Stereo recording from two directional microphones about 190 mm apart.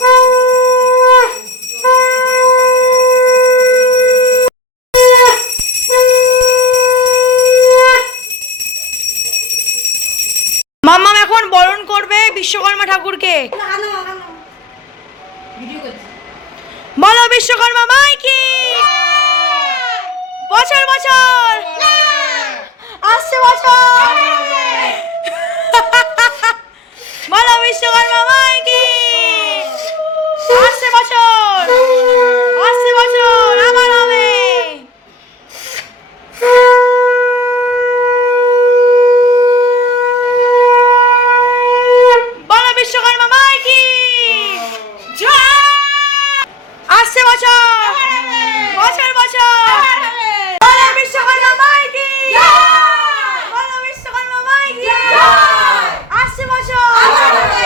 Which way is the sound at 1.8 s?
15° left (ahead or behind).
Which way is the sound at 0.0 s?
20° left (ahead or behind).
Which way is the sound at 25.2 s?
Centre (ahead or behind).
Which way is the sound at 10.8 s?
Centre (ahead or behind).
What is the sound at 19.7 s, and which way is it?
Baby cry, 60° right (ahead or behind).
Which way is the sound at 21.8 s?
50° right (ahead or behind).